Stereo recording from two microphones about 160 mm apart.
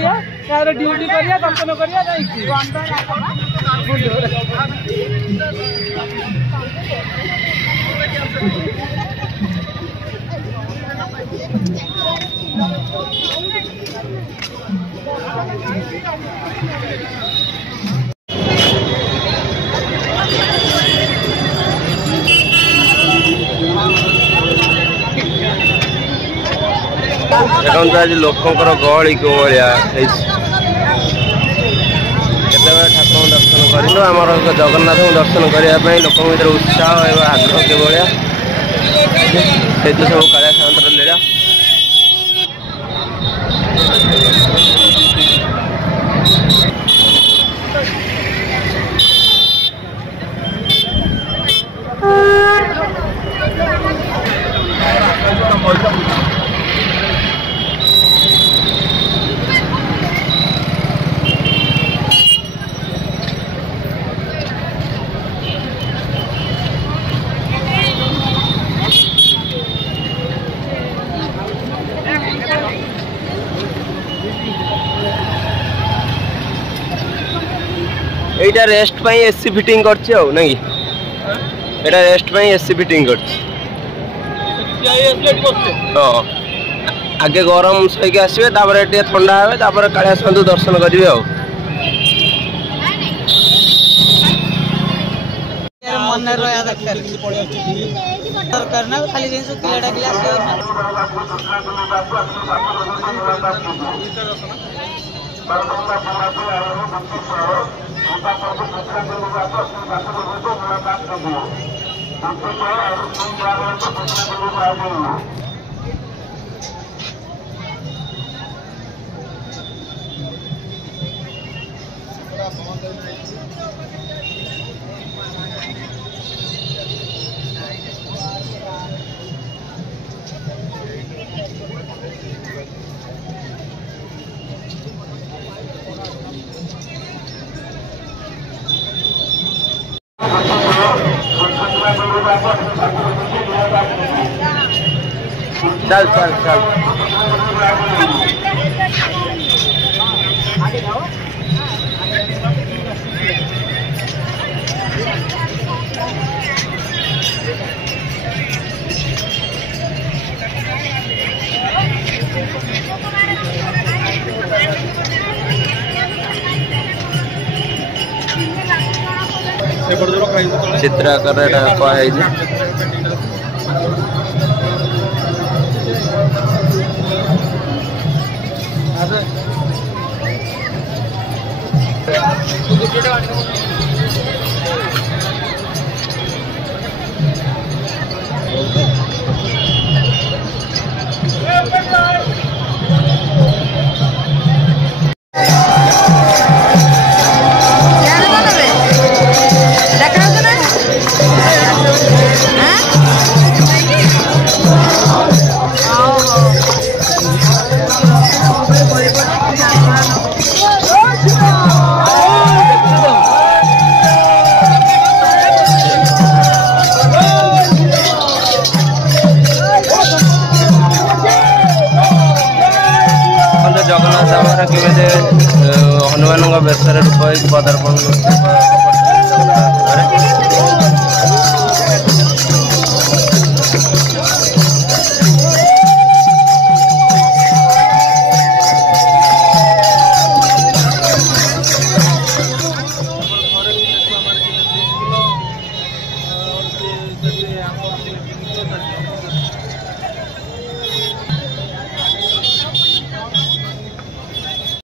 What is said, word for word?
यार ड्यूटी करिया दर्शन करिया जाई देखो आज लोकंर गहली कोलिया ठाकुर दर्शन कर आमर जगन्नाथ दर्शन करने लोक भर उत्साह एवं आग्रह के भाया सब कालिया सामंतर लीला एटा रेस्ट पाई एसी फिटिंग करछि हो नहीं एटा रेस्ट पाई एसी फिटिंग करछि हां आगे गरम सही के आसीबे तापर एटे ठंडा आवे तापर कालिया साधु दर्शन करिवे हो मन रहा दरकार दरकार ना खाली जिंस किलाडा गिलास चल चल चल चित्र आकार कह जगन्नाथ हनुमान बेसर रूप पदार्पण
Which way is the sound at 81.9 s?
Centre (ahead or behind).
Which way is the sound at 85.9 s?
30° right (ahead or behind).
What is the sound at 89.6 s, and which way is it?
Speech, 10° right (ahead or behind).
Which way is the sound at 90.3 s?
25° right (ahead or behind).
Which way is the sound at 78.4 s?
10° left (ahead or behind).